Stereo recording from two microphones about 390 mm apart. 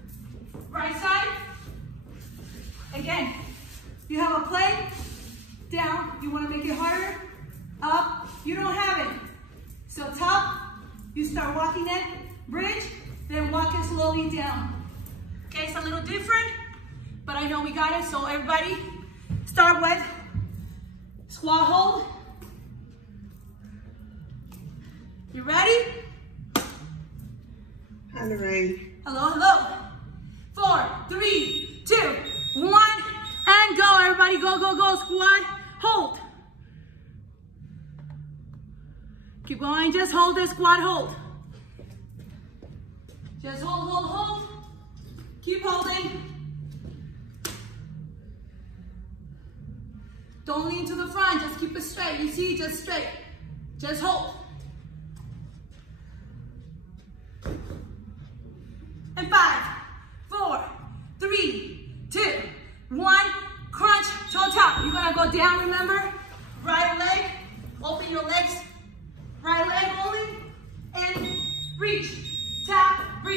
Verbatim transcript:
Right side. Again, you have a plank, down, you want to make it harder, up, you don't have it. So top, you start walking it, bridge, then walk it slowly down. Okay, it's a little different, but I know we got it, so everybody start with squat hold. You ready? I'm ready. Hello, hello. Four, three, two, one, and go. Everybody go, go, go. Squat, hold. Keep going, just hold this squat, hold. Just hold, hold, hold. Keep holding. Don't lean to the front, just keep it straight. You see, just straight. Just hold. And five, four, three, two, one. Crunch, toe top. You're gonna go down, remember? Right leg, open your legs. Right leg only, and reach, tap, reach.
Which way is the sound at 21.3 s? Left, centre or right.
Centre.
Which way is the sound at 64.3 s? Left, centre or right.
Centre.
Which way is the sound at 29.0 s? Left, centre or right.
Centre.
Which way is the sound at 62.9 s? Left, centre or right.
Centre.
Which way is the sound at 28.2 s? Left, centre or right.
Centre.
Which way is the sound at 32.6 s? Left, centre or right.
Centre.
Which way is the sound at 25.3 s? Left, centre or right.
Centre.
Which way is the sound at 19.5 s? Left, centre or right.
Centre.